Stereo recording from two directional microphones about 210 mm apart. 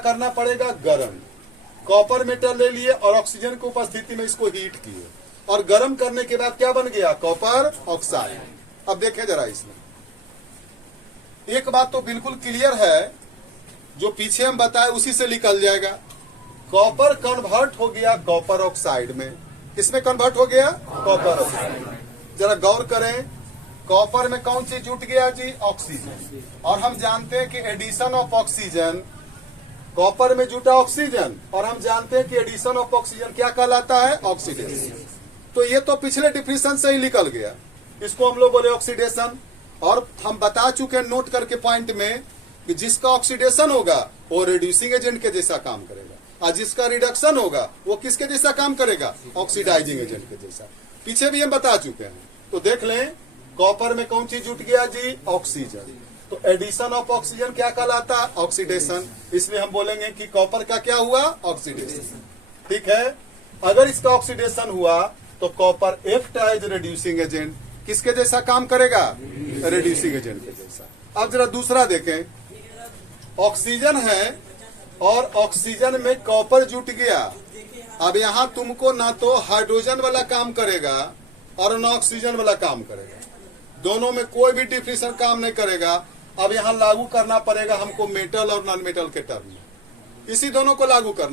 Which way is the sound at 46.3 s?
25° right (ahead or behind).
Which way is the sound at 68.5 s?
10° right (ahead or behind).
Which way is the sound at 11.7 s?
15° right (ahead or behind).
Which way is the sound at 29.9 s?
15° right (ahead or behind).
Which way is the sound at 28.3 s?
15° right (ahead or behind).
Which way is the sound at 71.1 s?
10° right (ahead or behind).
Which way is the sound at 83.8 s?
25° right (ahead or behind).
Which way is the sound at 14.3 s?
25° right (ahead or behind).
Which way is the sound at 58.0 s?
15° right (ahead or behind).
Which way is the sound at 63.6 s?
10° right (ahead or behind).